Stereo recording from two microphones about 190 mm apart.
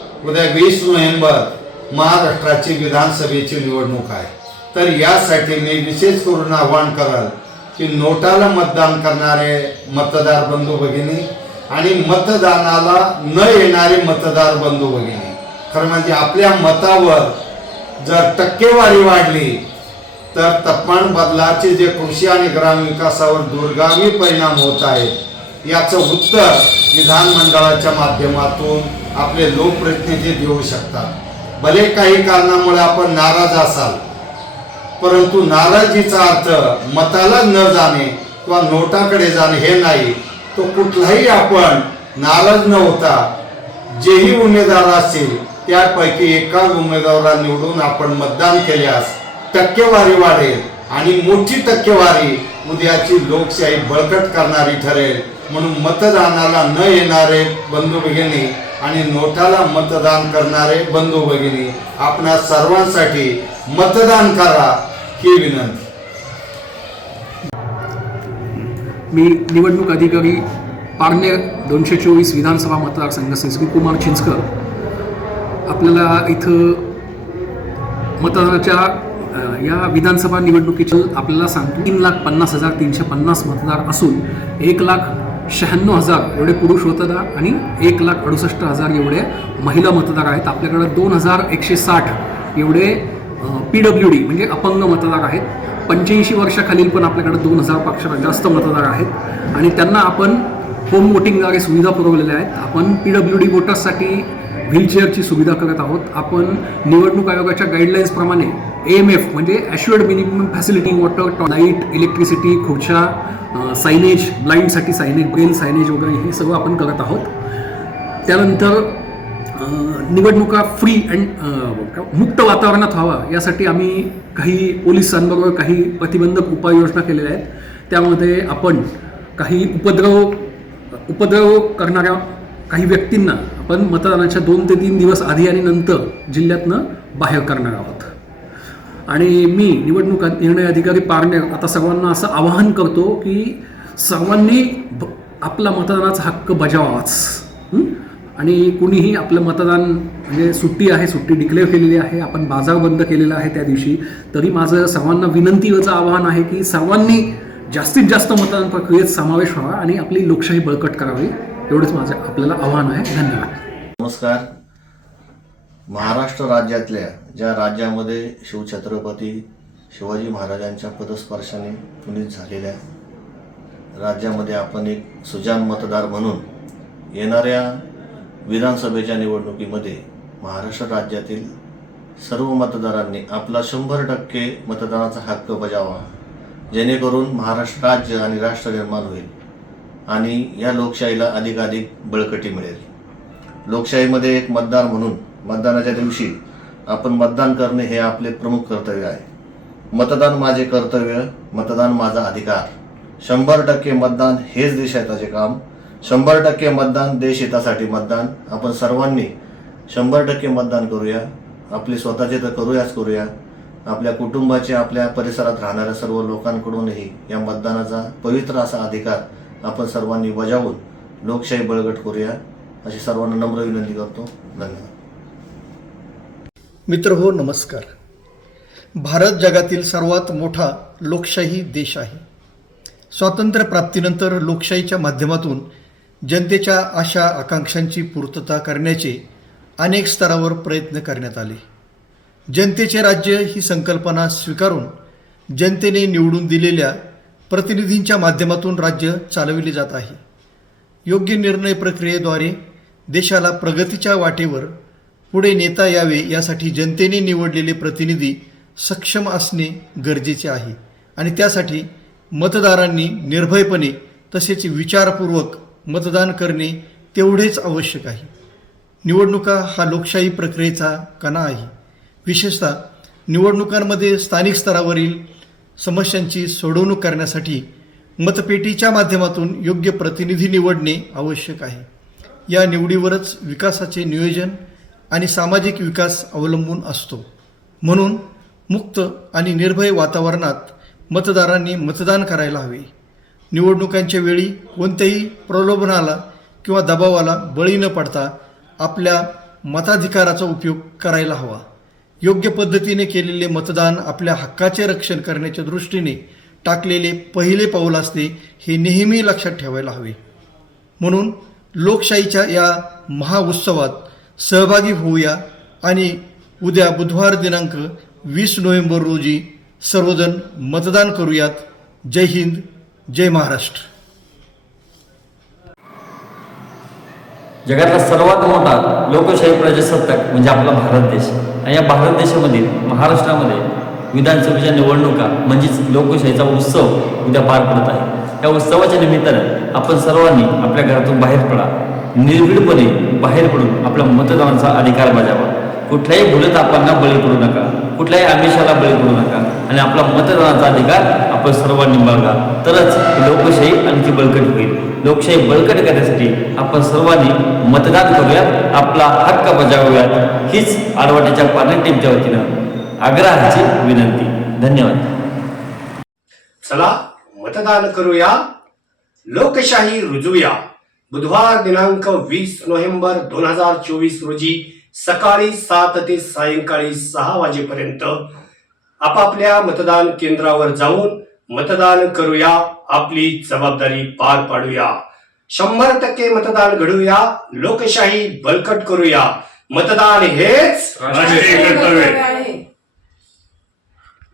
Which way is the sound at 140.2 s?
10° right (ahead or behind).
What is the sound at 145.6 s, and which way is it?
A man's voice, 10° right (ahead or behind).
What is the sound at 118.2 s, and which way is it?
Speech, 15° right (ahead or behind).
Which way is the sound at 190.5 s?
10° right (ahead or behind).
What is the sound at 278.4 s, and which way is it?
A man's voice, 5° right (ahead or behind).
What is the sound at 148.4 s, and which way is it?
A man's voice, 10° right (ahead or behind).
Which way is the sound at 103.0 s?
10° right (ahead or behind).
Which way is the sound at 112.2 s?
10° right (ahead or behind).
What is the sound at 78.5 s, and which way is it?
A man's voice, 15° right (ahead or behind).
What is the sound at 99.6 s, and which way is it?
A man's voice, 10° right (ahead or behind).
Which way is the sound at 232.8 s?
5° right (ahead or behind).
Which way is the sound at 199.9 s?
10° right (ahead or behind).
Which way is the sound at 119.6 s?
25° right (ahead or behind).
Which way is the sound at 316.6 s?
5° right (ahead or behind).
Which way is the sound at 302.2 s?
5° right (ahead or behind).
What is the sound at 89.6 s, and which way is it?
A man's voice, 10° right (ahead or behind).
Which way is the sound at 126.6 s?
10° right (ahead or behind).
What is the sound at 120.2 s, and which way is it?
Speech, 10° right (ahead or behind).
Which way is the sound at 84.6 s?
10° right (ahead or behind).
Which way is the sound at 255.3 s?
5° right (ahead or behind).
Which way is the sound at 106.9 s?
10° right (ahead or behind).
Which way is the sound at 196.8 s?
10° right (ahead or behind).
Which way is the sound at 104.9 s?
10° right (ahead or behind).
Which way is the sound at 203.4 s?
10° right (ahead or behind).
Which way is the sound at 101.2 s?
10° right (ahead or behind).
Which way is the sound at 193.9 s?
10° right (ahead or behind).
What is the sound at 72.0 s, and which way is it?
A man's voice, 15° right (ahead or behind).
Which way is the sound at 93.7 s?
10° right (ahead or behind).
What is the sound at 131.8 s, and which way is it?
Speech, 10° right (ahead or behind).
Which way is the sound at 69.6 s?
10° right (ahead or behind).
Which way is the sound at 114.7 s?
10° right (ahead or behind).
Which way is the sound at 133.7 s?
5° right (ahead or behind).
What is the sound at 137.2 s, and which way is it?
Speech, 10° right (ahead or behind).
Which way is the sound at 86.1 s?
15° right (ahead or behind).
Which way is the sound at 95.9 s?
10° right (ahead or behind).